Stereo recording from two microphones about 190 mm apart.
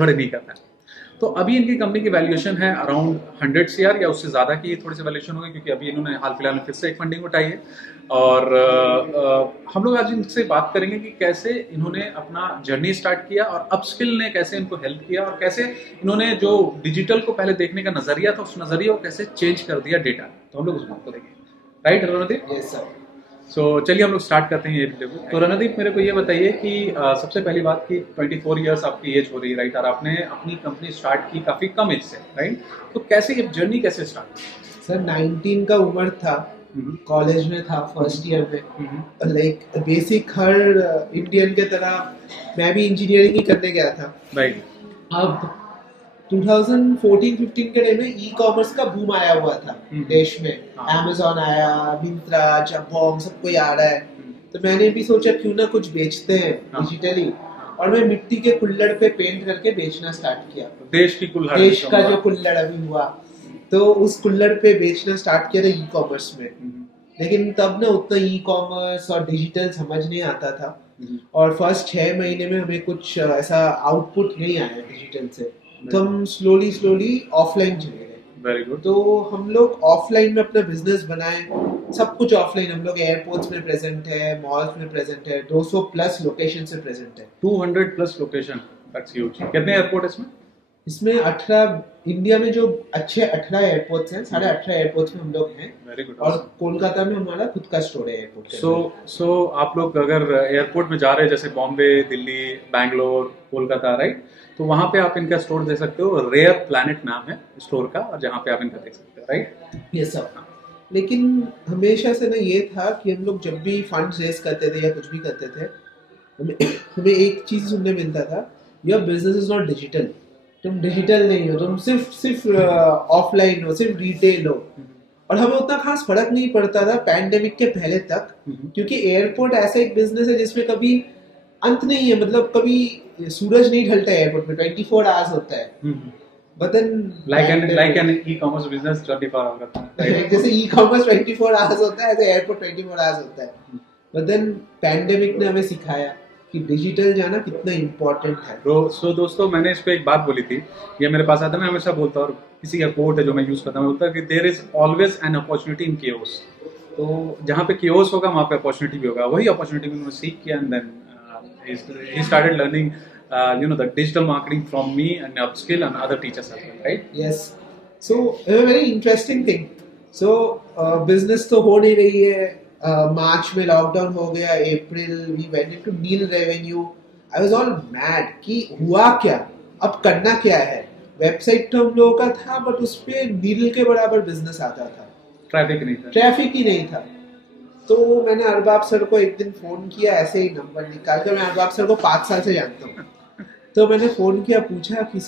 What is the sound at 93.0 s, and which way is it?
Speech, 20° left (ahead or behind).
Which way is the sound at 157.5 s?
5° right (ahead or behind).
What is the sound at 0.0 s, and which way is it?
Speech, 10° right (ahead or behind).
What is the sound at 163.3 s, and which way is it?
Speech, 5° right (ahead or behind).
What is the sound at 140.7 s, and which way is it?
Speech, 25° left (ahead or behind).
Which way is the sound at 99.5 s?
5° right (ahead or behind).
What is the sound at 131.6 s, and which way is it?
Speech, 20° left (ahead or behind).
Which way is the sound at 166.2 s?
10° right (ahead or behind).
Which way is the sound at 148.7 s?
10° right (ahead or behind).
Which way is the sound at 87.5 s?
5° right (ahead or behind).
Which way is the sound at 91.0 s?
25° left (ahead or behind).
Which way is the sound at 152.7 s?
5° right (ahead or behind).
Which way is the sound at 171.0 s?
20° left (ahead or behind).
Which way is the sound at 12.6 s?
10° right (ahead or behind).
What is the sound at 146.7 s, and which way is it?
Speech, 20° left (ahead or behind).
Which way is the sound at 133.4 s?
25° left (ahead or behind).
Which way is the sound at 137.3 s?
5° right (ahead or behind).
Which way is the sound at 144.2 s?
25° left (ahead or behind).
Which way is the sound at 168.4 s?
25° left (ahead or behind).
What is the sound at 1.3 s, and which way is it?
Speech, 5° right (ahead or behind).